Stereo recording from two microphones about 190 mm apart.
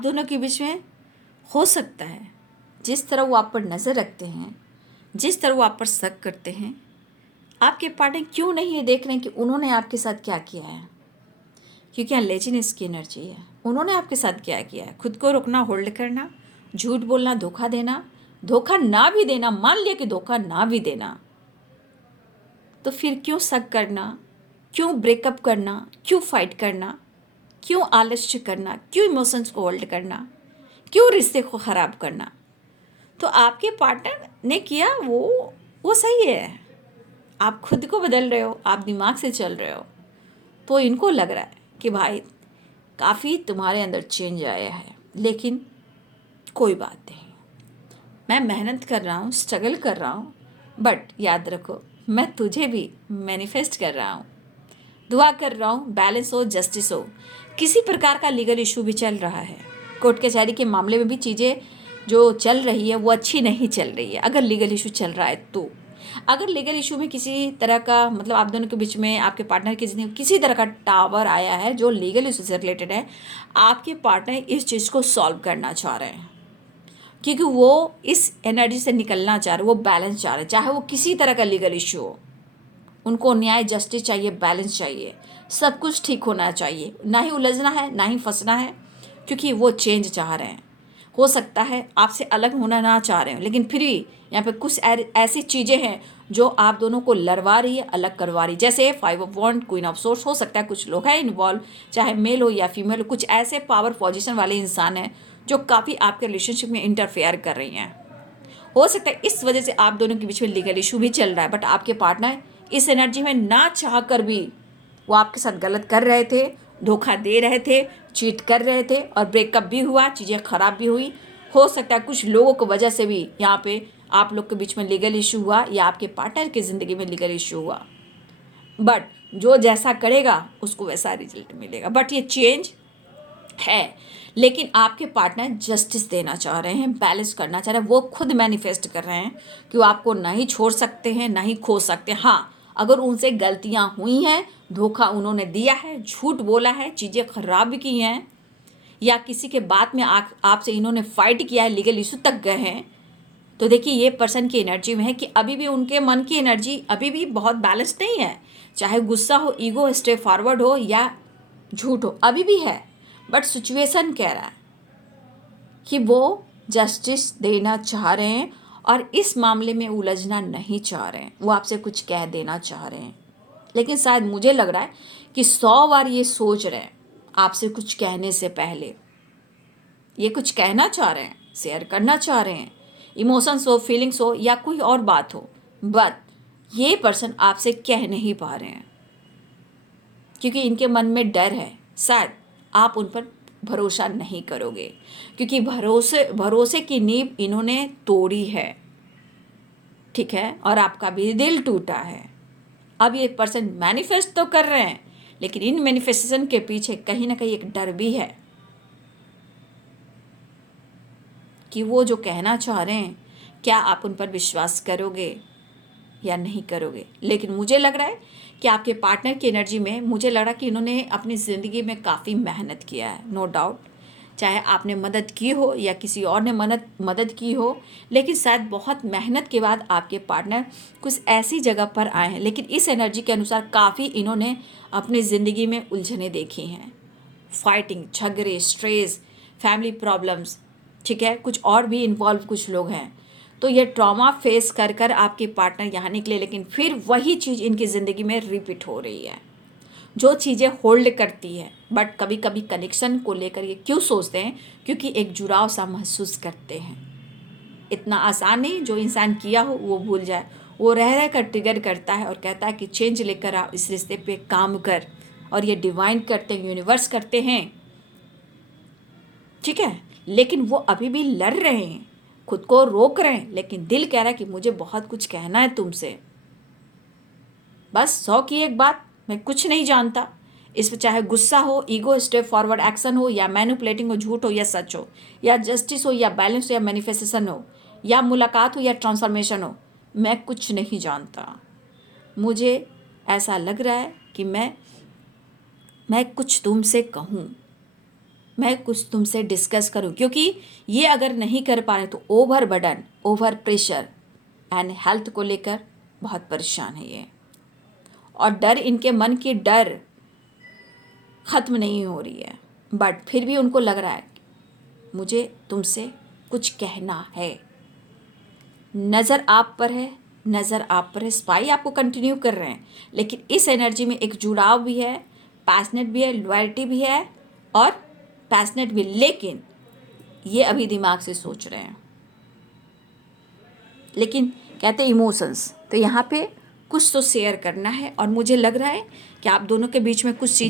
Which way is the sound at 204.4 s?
30° right (ahead or behind).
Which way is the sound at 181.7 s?
30° right (ahead or behind).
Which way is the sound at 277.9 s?
25° right (ahead or behind).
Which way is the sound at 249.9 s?
25° right (ahead or behind).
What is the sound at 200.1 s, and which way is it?
A woman's voice, 35° right (ahead or behind).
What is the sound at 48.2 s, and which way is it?
A woman's voice, 35° right (ahead or behind).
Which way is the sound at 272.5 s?
30° right (ahead or behind).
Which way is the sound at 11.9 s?
30° right (ahead or behind).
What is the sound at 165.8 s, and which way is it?
A woman's voice, 25° right (ahead or behind).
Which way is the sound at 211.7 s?
30° right (ahead or behind).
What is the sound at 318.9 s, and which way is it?
A woman's voice, 25° right (ahead or behind).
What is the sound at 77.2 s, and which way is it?
A woman's voice, 25° right (ahead or behind).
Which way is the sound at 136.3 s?
30° right (ahead or behind).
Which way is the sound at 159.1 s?
35° right (ahead or behind).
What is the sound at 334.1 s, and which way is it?
A woman's voice, 30° right (ahead or behind).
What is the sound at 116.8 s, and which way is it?
A woman's voice, 35° right (ahead or behind).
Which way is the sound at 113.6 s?
40° right (ahead or behind).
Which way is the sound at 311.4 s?
25° right (ahead or behind).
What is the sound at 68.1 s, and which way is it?
A woman's voice, 30° right (ahead or behind).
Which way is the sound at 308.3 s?
25° right (ahead or behind).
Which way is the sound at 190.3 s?
30° right (ahead or behind).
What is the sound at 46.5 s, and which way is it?
A woman's voice, 30° right (ahead or behind).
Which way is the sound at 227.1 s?
25° right (ahead or behind).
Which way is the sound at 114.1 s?
25° right (ahead or behind).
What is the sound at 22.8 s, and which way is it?
A woman's voice, 30° right (ahead or behind).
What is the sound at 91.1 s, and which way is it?
A woman's voice, 25° right (ahead or behind).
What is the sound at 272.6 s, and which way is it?
Speech, 25° right (ahead or behind).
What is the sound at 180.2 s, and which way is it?
A woman's voice, 30° right (ahead or behind).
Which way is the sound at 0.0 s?
35° right (ahead or behind).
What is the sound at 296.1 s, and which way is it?
Speech, 35° right (ahead or behind).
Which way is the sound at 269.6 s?
30° right (ahead or behind).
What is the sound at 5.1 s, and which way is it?
A woman's voice, 35° right (ahead or behind).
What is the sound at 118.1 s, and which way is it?
A woman's voice, 25° right (ahead or behind).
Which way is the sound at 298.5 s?
30° right (ahead or behind).